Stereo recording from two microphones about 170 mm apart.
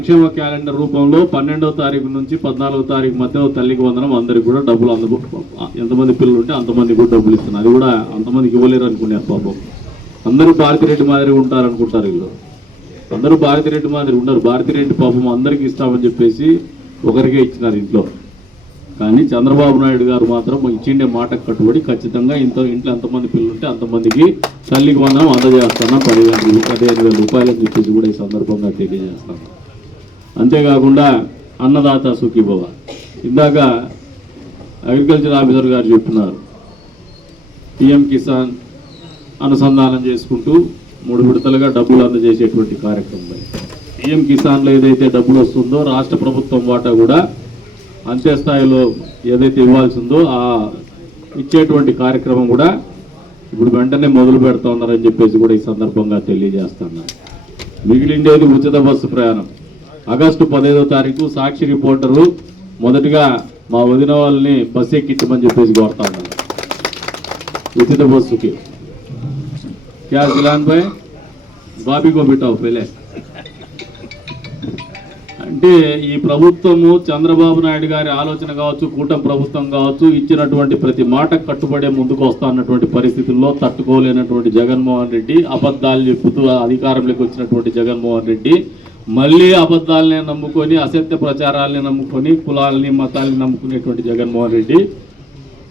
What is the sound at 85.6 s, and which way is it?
A man's voice, 40° right (ahead or behind).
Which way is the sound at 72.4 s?
40° right (ahead or behind).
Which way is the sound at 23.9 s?
35° right (ahead or behind).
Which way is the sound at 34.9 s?
40° right (ahead or behind).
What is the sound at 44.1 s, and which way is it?
A man's voice, 40° right (ahead or behind).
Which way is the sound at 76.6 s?
35° right (ahead or behind).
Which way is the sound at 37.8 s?
40° right (ahead or behind).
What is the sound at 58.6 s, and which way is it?
A man's voice, 35° right (ahead or behind).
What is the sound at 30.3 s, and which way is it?
A man's voice, 35° right (ahead or behind).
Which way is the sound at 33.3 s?
35° right (ahead or behind).